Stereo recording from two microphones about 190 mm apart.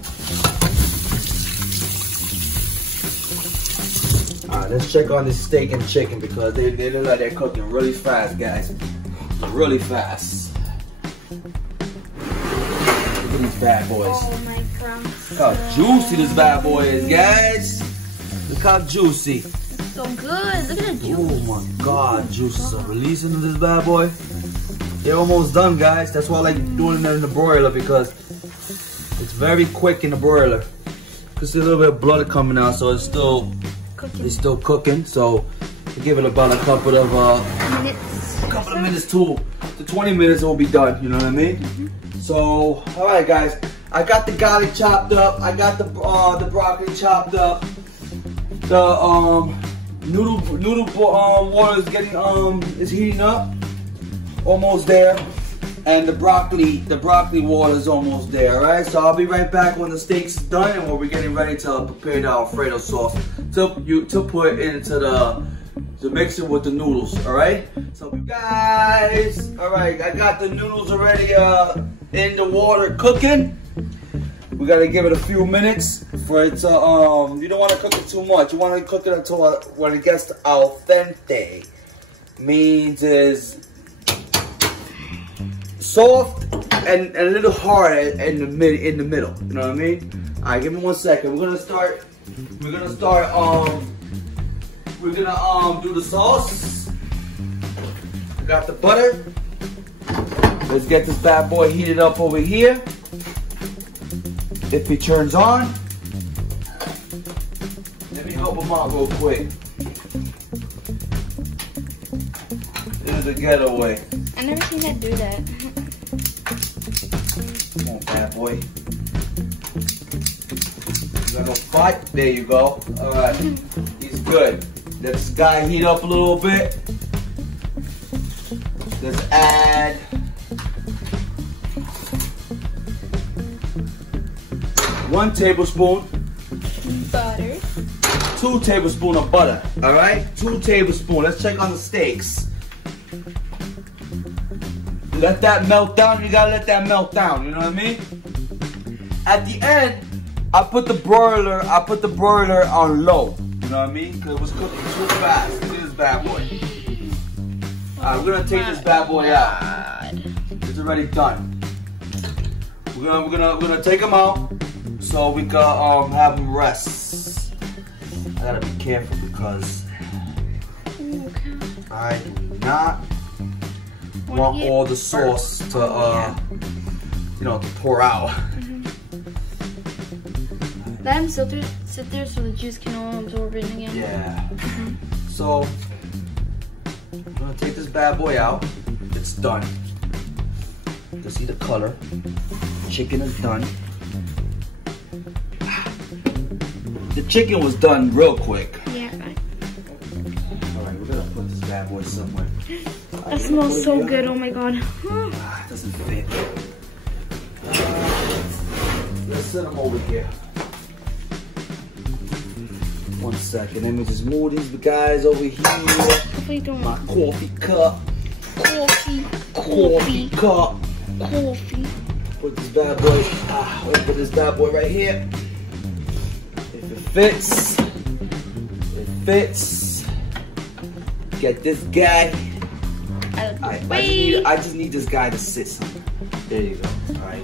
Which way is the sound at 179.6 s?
Centre (ahead or behind).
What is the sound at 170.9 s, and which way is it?
Music, centre (ahead or behind).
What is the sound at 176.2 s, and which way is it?
Speech, centre (ahead or behind).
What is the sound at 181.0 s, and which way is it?
A woman's voice, 15° left (ahead or behind).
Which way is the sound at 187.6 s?
Centre (ahead or behind).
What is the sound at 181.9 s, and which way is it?
Music, 5° left (ahead or behind).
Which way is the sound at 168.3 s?
Centre (ahead or behind).